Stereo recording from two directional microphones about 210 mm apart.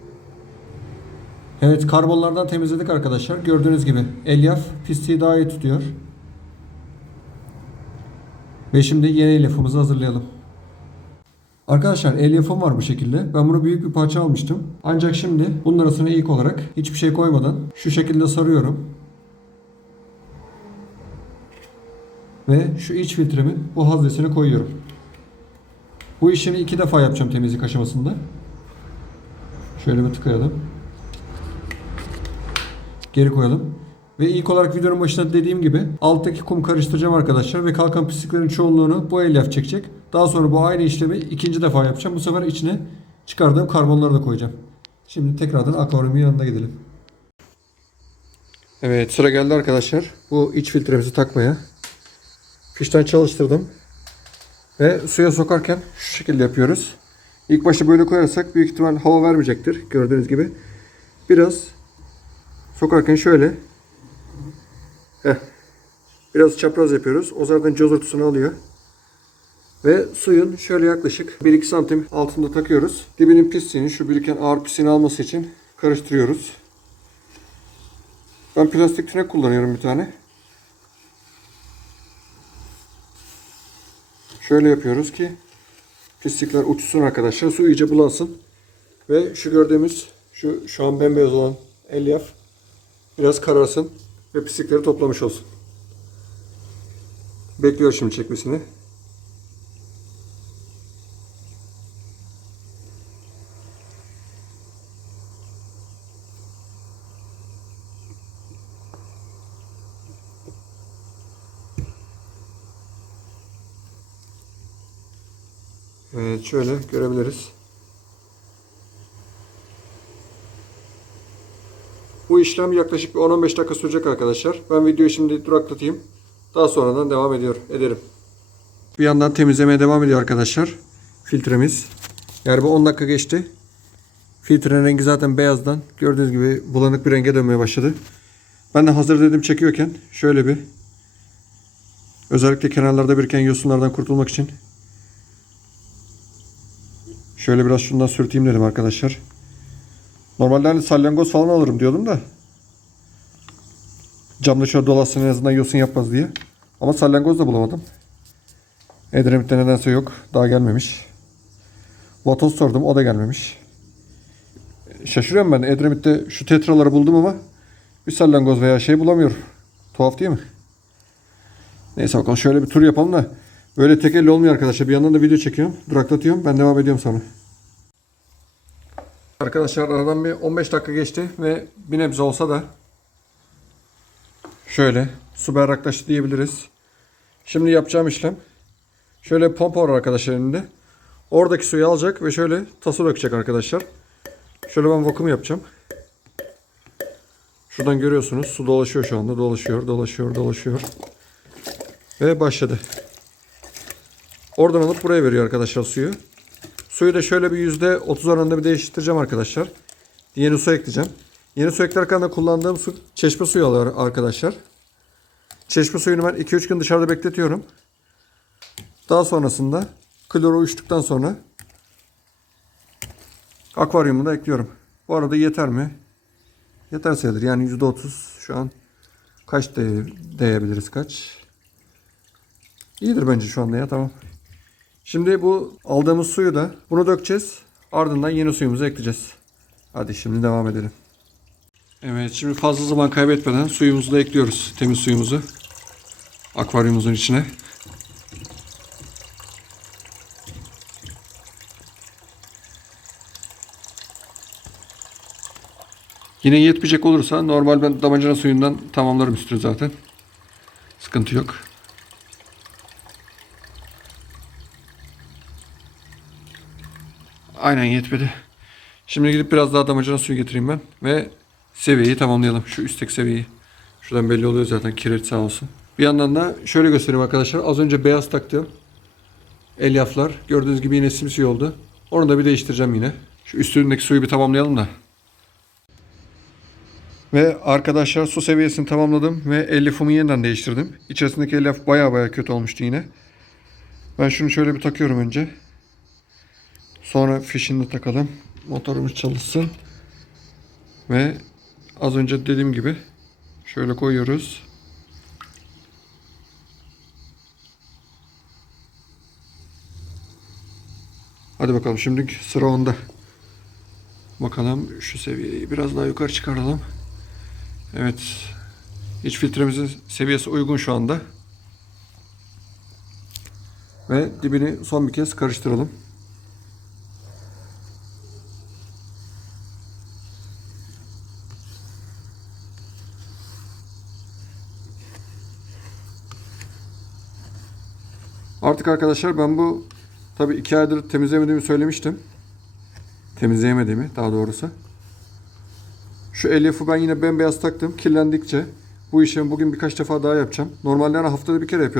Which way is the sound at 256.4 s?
Centre (ahead or behind).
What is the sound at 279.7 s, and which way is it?
Speech, 30° left (ahead or behind).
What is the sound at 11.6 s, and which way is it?
Speech, 20° left (ahead or behind).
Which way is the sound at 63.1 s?
10° left (ahead or behind).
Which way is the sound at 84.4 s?
10° left (ahead or behind).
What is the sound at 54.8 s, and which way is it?
Speech, 15° left (ahead or behind).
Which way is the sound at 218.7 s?
20° left (ahead or behind).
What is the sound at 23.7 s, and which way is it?
A man's voice, 25° left (ahead or behind).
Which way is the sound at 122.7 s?
25° left (ahead or behind).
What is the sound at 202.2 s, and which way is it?
Speech, 5° right (ahead or behind).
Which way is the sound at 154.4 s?
10° left (ahead or behind).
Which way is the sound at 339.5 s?
Centre (ahead or behind).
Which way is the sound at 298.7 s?
25° right (ahead or behind).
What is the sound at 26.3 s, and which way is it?
A man's voice, 30° left (ahead or behind).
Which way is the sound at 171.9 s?
5° left (ahead or behind).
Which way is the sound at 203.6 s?
10° left (ahead or behind).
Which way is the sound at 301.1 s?
5° left (ahead or behind).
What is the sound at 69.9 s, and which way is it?
Speech, 15° left (ahead or behind).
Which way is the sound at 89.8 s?
30° left (ahead or behind).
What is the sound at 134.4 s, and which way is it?
A man's voice, 25° left (ahead or behind).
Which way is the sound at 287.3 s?
Centre (ahead or behind).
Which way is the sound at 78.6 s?
10° left (ahead or behind).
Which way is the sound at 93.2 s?
30° left (ahead or behind).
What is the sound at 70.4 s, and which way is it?
Speech, 15° left (ahead or behind).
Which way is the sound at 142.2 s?
Centre (ahead or behind).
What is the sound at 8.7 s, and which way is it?
Speech, 30° left (ahead or behind).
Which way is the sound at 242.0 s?
5° right (ahead or behind).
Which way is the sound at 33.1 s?
25° left (ahead or behind).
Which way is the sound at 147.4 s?
5° left (ahead or behind).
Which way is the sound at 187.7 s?
5° left (ahead or behind).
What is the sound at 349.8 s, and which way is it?
Speech, centre (ahead or behind).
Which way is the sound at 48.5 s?
Centre (ahead or behind).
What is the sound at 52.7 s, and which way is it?
Speech, 15° left (ahead or behind).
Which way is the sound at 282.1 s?
25° left (ahead or behind).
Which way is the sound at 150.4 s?
5° left (ahead or behind).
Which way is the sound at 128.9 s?
Centre (ahead or behind).